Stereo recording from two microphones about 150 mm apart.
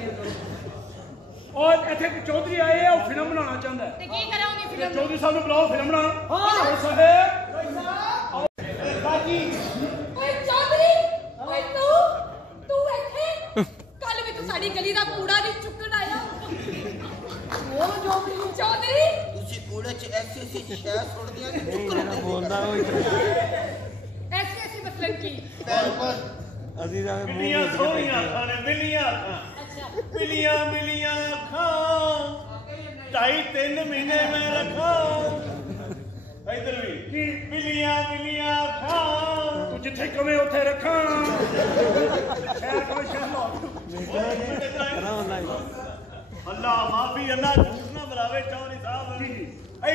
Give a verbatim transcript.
और इत्थे चौधरी आए हैं और फिल्म बनाना चाहता है। की कराओगे फिल्म? चौधरी साहब ने बुलाओ फिल्म बना। हां साहब बाजी ओए चौधरी ओए तू तू इत्थे कल भी तू साडी गली दा कूड़ा भी चुक्कण आया। ओ चौधरी चौधरी तुसी कूड़े च ऐसे ऐसे शय छोड़ दिया कि चुक्कण बोलदा ओ ऐसे ऐसे मतलब की पर अजीज आवे मिलियां सोनियां खाने मिलियां। अच्छा मिलियां मिलियां खां ढाई तीन महीने में रखा। इधर भी मिलियां मिलियां खां तू जिथे कवे उथे रखा। शहर को शहर अल्लाह माफी अल्लाह झूठ ना बुलावे चौधरी साहब।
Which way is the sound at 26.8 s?
15° left (ahead or behind).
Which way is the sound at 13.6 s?
5° left (ahead or behind).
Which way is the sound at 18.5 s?
5° left (ahead or behind).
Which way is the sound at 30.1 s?
15° left (ahead or behind).